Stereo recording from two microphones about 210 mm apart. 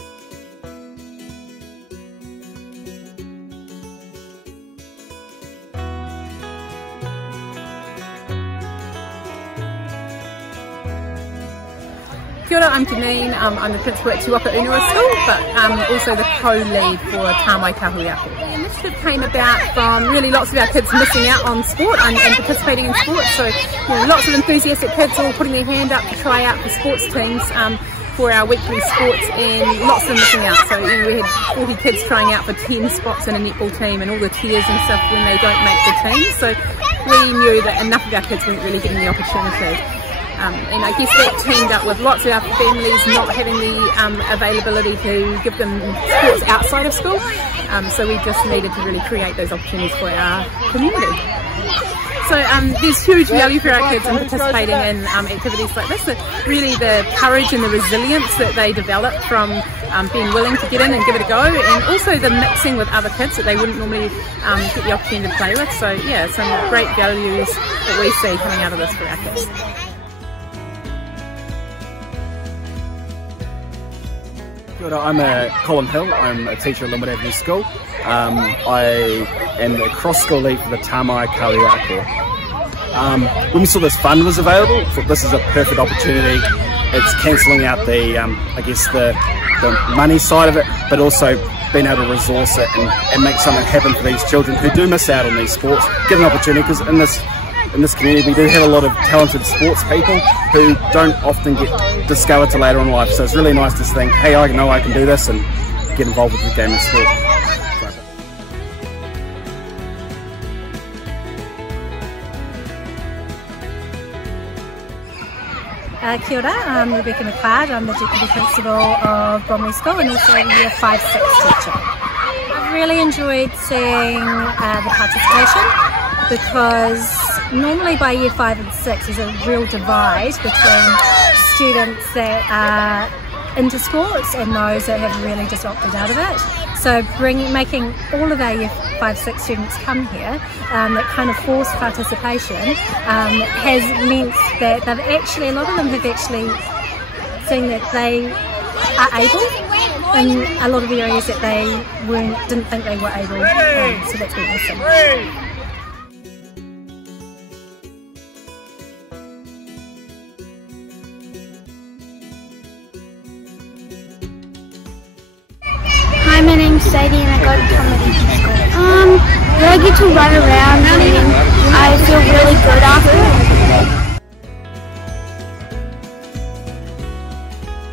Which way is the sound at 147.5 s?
Centre (ahead or behind).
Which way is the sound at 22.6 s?
15° right (ahead or behind).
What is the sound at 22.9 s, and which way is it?
Speech, centre (ahead or behind).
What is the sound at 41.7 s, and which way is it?
Speech, 15° right (ahead or behind).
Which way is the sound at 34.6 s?
35° right (ahead or behind).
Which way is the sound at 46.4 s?
10° right (ahead or behind).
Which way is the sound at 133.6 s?
15° left (ahead or behind).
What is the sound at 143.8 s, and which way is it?
Speech, 30° left (ahead or behind).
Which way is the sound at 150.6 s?
Centre (ahead or behind).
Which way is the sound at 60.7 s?
10° right (ahead or behind).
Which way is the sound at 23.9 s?
15° right (ahead or behind).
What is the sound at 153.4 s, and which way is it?
Speech, 15° left (ahead or behind).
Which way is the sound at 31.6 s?
15° right (ahead or behind).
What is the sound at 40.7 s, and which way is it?
Speech, 15° right (ahead or behind).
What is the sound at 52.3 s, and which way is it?
Speech, 10° right (ahead or behind).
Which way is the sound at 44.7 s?
15° right (ahead or behind).